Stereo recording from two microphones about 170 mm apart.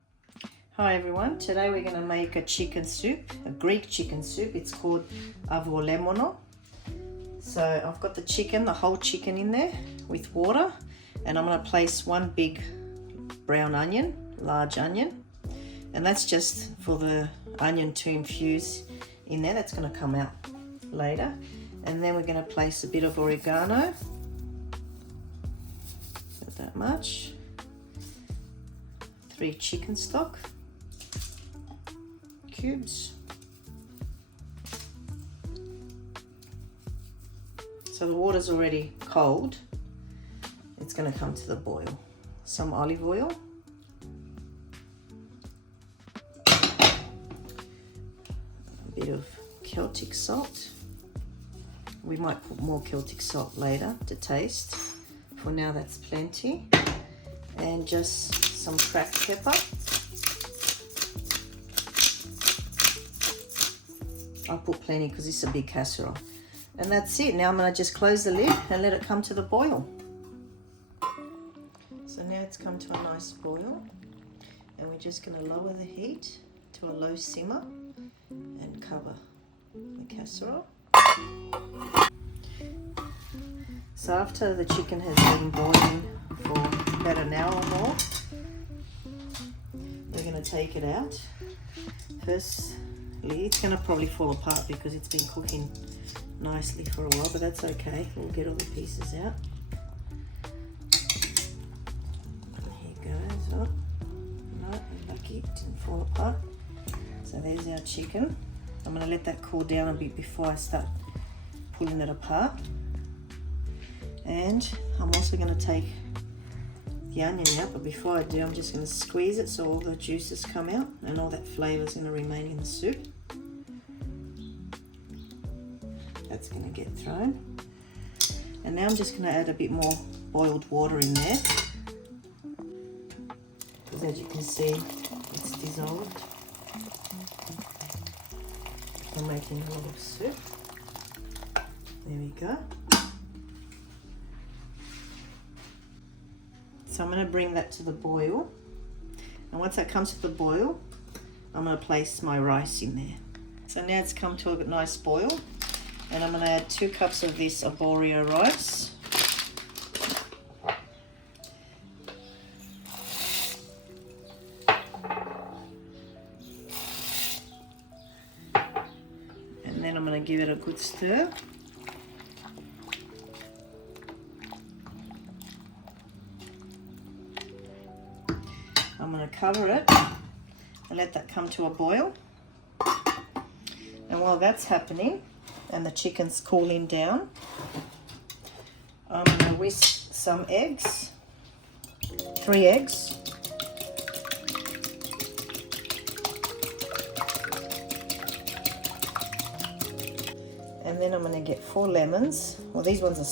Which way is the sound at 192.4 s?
30° right (ahead or behind).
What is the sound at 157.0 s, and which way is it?
Speech, 45° right (ahead or behind).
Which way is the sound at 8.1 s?
30° right (ahead or behind).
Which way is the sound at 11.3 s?
35° right (ahead or behind).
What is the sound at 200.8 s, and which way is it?
Speech, 30° right (ahead or behind).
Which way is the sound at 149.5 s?
45° right (ahead or behind).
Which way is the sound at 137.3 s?
10° left (ahead or behind).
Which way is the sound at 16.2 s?
35° right (ahead or behind).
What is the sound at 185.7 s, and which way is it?
Speech, 30° right (ahead or behind).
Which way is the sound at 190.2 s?
35° right (ahead or behind).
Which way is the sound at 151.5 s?
45° right (ahead or behind).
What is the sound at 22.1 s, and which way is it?
Speech, 35° right (ahead or behind).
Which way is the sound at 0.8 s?
35° right (ahead or behind).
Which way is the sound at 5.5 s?
35° right (ahead or behind).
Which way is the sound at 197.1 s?
5° left (ahead or behind).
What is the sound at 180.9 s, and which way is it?
Speech, 50° right (ahead or behind).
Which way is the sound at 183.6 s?
50° right (ahead or behind).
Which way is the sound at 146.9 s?
45° right (ahead or behind).